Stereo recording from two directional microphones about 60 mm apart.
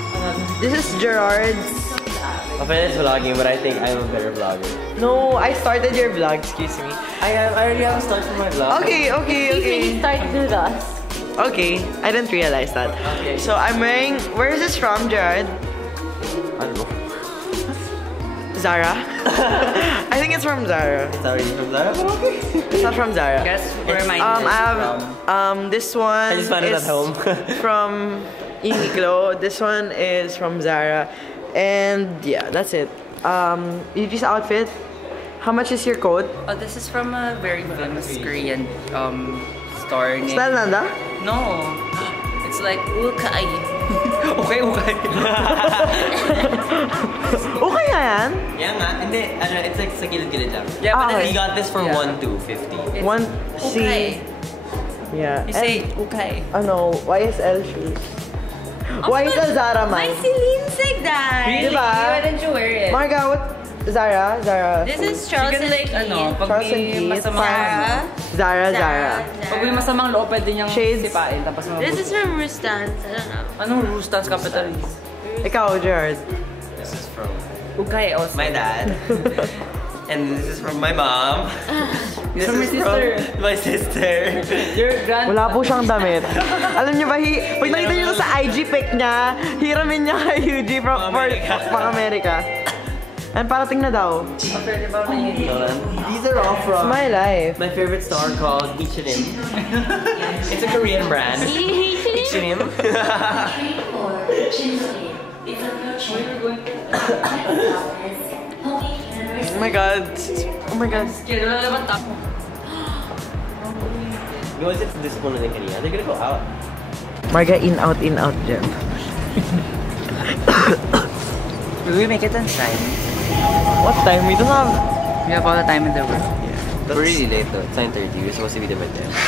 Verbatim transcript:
This is Gerard's. Often is vlogging, but I think I'm a better vlogger. No, I started your vlog, excuse me. I, I already have a start for my vlog. Okay, okay, okay. He started with us. Okay, I didn't realize that. Okay. So I'm wearing, where is this from, Gerard? I don't know. Zara? I think it's from Zara. It's already from Zara? Okay. It's not from Zara. Guess where mine um, I have, um, this one I just found it at home. From Uniqlo. This one is from Zara. And yeah, that's it. Um, Yuji's outfit. How much is your coat? Oh, this is from a very famous Korean um store. Is that Nanda? No, it's like Ukay. Okay, Ukay. Okay yan? Yeah nga. Hindi, ano, it's like sa gilid-gilid lang. Yeah, but ah, okay. We got this for yeah. one two fifty. One C. Yeah. You say Ukay. Ano? Y S L shoes. Why is that Zara man? My Celine's like that. Really? Why didn't you wear it? Marga, what? Zara? Zara. This is Charles and like, ano, pag may masamang Zara. Zara, Zara. Pag may masamang loob, pwede niyang sipain. Tapos this is from Rustans. I don't know. Anong Rustans Capitalist? Ikaw, Gerard. This is from Ukay also. My dad. And this is from my mom. This from is my sister. From my sister. Your grand. Wala po siyang damit. Alam niyo ba, hi, pag nakita niyo sa I G pic niya, hiramin niya kay Yuji from pang America. And parating na daw. These are all from my life. My favorite store called Ichinim. It's a Korean brand. Ichinim. Oh my god. Oh my god. Guys, it's this one in Korea. They're gonna go out. Marga, in out, in out, Jem. Will we make it on time? What time? We don't have... We have all the time in the world. Yeah. We're really late though. It's nine thirty. We're supposed to be there by ten.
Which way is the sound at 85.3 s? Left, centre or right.
Centre.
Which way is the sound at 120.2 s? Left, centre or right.
Left.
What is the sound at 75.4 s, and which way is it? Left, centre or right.
A woman's voice, centre.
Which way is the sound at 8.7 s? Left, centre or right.
Centre.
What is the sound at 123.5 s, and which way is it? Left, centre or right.
A woman's voice, centre.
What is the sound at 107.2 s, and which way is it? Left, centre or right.
Cough, right.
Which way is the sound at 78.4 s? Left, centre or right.
Centre.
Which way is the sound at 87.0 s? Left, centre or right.
Centre.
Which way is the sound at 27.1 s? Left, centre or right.
Right.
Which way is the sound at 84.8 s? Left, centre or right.
Right.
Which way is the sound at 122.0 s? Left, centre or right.
Left.